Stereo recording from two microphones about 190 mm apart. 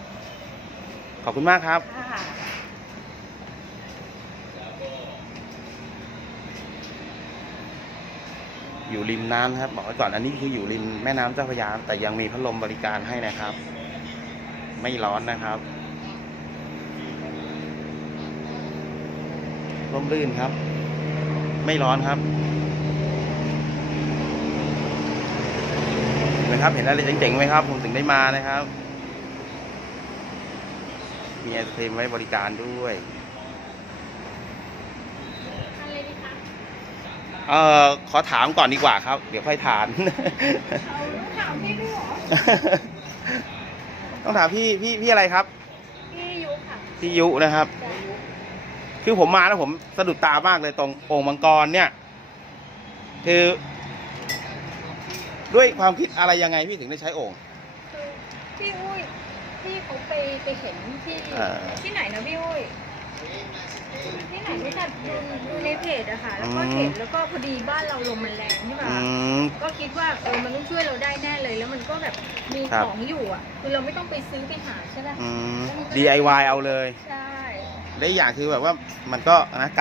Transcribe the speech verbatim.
ขอบคุณมากครับอยู่ริมน้ำครับบอกไว้ก่อนอันนี้คืออยู่ริมแม่น้ำเจ้าพระยาแต่ยังมีพัดลมบริการให้นะครับไม่ร้อนนะครับร่มรื่นครับไม่ร้อนครับนะครับเห็นอะไรเจ๋งๆไหมครับผมถึงได้มานะครับมีไอศครีมไว้บริการด้วยเอ่อขอถามก่อนดีกว่าครับเดี๋ยวค่อยทานถามพี่ด้วยเหรอต้องถามพี่พี่พี่อะไรครับพี่ยุค่ะพี่ยุนะครับคือผมมาแล้วผมสะดุดตามากเลยตรงโอ่งมังกรเนี่ยคือด้วยความคิดอะไรยังไงพี่ถึงได้ใช้โอ่งคือพี่อุ้ยพี่เขาไปไปเห็นที่ที่ไหนนะพี่อุ้ยที่ไหนไม่จัดดูดูในเพจอะค่ะแล้วก็เห็นแล้วก็พอดีบ้านเราลมมันแรงใช่ป่ะก็คิดว่าเออมันต้องช่วยเราได้แน่เลยแล้วมันก็แบบมีของอยู่อะคือเราไม่ต้องไปซื้อไปหาใช่ไหม ดี ไอ วาย เอาเลยใช่และอย่างคือแบบว่ามันก็นะ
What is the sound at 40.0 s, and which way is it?
A man's voice, 10° right (ahead or behind).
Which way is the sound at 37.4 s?
5° right (ahead or behind).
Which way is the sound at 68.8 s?
15° right (ahead or behind).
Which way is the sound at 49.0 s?
10° right (ahead or behind).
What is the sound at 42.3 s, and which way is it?
A man's voice, 15° right (ahead or behind).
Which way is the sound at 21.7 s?
5° right (ahead or behind).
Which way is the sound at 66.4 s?
15° right (ahead or behind).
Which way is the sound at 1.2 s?
10° right (ahead or behind).